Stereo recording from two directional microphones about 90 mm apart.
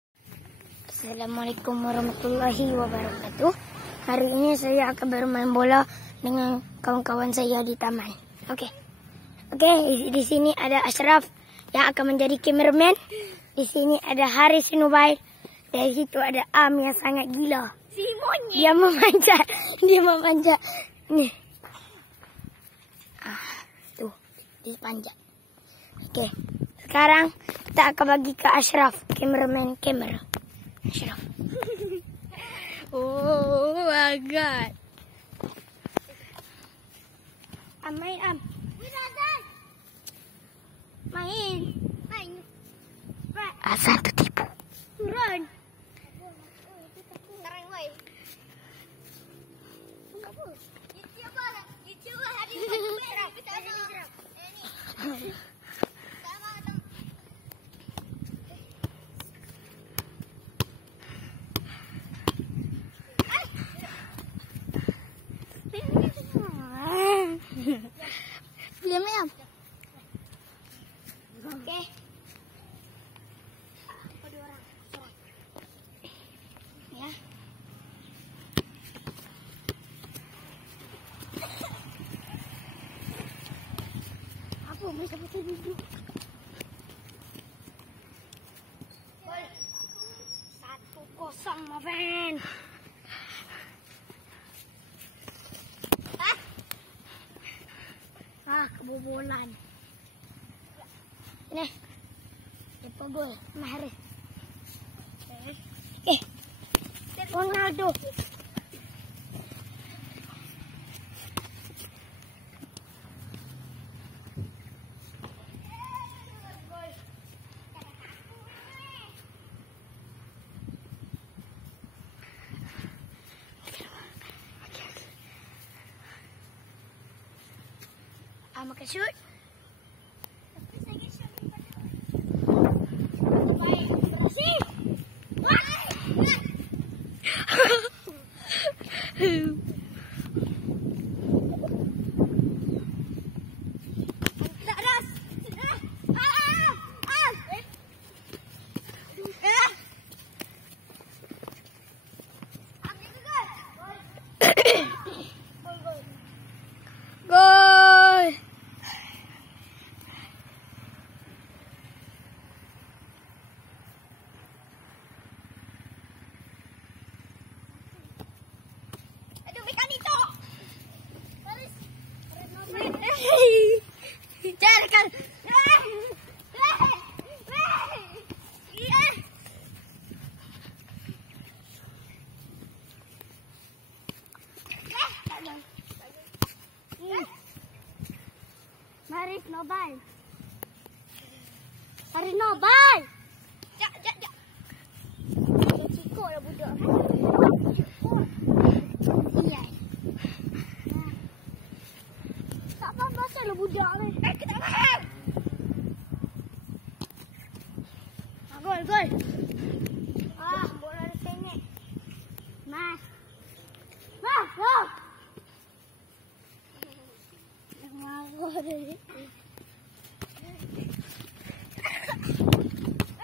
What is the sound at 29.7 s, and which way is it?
A woman's voice, 15° left (ahead or behind).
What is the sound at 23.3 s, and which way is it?
Wheeze, 15° left (ahead or behind).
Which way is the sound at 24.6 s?
50° left (ahead or behind).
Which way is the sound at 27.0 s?
Centre (ahead or behind).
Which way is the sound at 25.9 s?
40° left (ahead or behind).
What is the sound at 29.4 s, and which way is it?
A woman's voice, 35° left (ahead or behind).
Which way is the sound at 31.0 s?
Centre (ahead or behind).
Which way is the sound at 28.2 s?
20° left (ahead or behind).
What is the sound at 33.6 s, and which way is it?
Speech, 5° left (ahead or behind).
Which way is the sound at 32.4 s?
Centre (ahead or behind).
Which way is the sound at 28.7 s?
Centre (ahead or behind).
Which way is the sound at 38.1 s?
70° right (ahead or behind).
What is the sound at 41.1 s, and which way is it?
A child's voice, centre (ahead or behind).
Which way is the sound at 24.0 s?
35° left (ahead or behind).